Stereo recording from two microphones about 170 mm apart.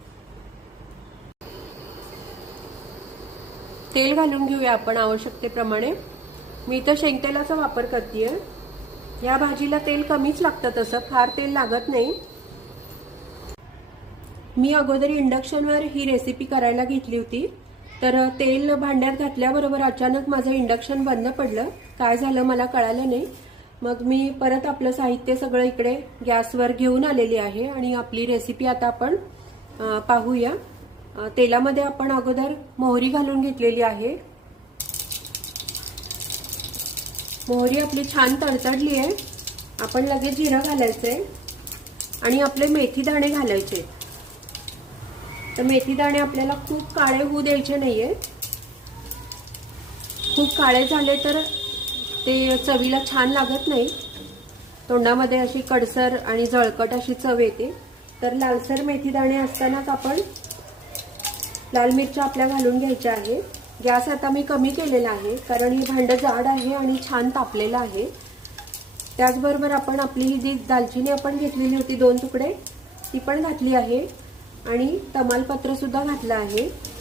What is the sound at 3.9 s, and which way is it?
A woman's voice, 30° right (ahead or behind).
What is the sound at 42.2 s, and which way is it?
A woman's voice, 25° right (ahead or behind).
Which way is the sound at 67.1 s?
20° right (ahead or behind).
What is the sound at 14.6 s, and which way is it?
A woman's voice, 30° right (ahead or behind).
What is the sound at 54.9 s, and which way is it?
A woman's voice, 25° right (ahead or behind).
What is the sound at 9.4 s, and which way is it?
A woman's voice, 25° right (ahead or behind).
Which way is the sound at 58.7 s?
35° right (ahead or behind).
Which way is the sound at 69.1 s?
20° right (ahead or behind).